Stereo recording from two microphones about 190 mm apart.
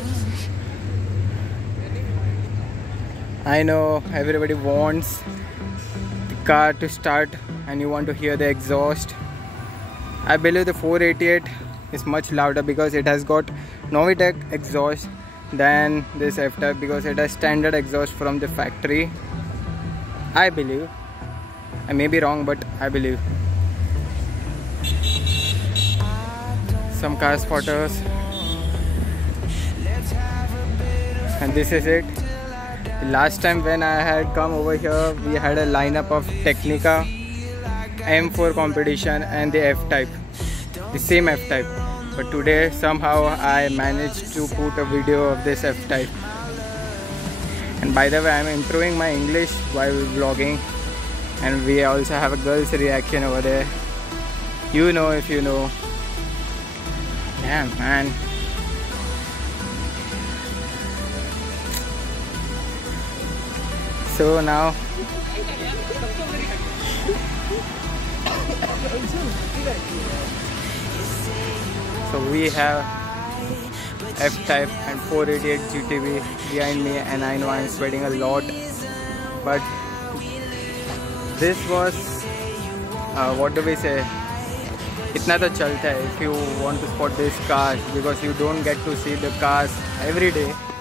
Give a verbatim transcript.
I know everybody wants the car to start and you want to hear the exhaust. I believe the four eighty-eight is much louder because it has got Novitec exhaust than this F-Type, because it has standard exhaust from the factory. I believe. I may be wrong, but I believe. Some car spotters. And this is it. Last time when I had come over here, we had a lineup of Technica, M four competition and the F-Type, the same F-Type. But today somehow I managed to put a video of this F-Type. And by the way, I am improving my English while vlogging, and we also have a girl's reaction over there. You know if you know. Damn man. So now so we have F-Type and four eighty-eight G T V behind me, and I know I'm sweating a lot, but this was uh, what do we say, itna to chalta hai if you want to spot this car, because you don't get to see the cars every day.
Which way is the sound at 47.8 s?
5° left (ahead or behind).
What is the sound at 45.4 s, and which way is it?
Speech, centre (ahead or behind).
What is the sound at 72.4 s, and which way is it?
Speech, centre (ahead or behind).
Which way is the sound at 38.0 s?
Centre (ahead or behind).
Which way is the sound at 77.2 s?
Centre (ahead or behind).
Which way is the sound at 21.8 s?
Centre (ahead or behind).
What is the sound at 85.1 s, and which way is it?
Speech, 5° left (ahead or behind).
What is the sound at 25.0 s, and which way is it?
Vehicle, 55° left (ahead or behind).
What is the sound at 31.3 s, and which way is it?
Speech, centre (ahead or behind).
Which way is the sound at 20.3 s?
5° left (ahead or behind).